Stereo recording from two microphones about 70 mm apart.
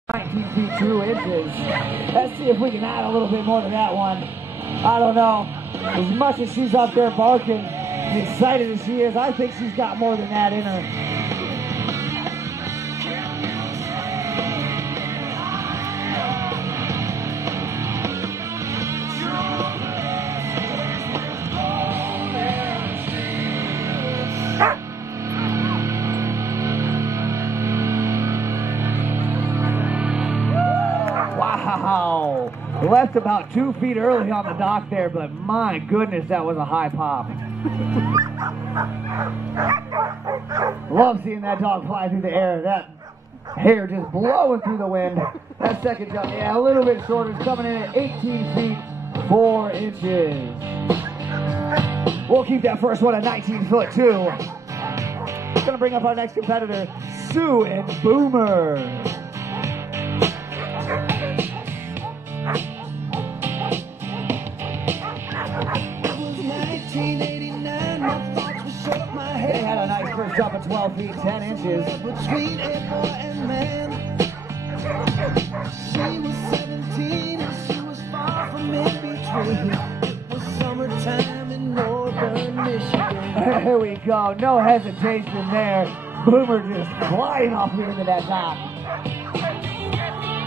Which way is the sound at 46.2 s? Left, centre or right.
Right.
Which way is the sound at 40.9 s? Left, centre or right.
Right.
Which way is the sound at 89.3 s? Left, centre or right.
Right.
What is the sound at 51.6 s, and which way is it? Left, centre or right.
Music, right.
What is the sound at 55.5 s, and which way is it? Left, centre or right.
Speech, right.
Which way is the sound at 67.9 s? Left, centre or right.
Right.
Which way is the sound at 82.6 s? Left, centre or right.
Right.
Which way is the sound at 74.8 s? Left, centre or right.
Right.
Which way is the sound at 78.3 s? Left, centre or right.
Right.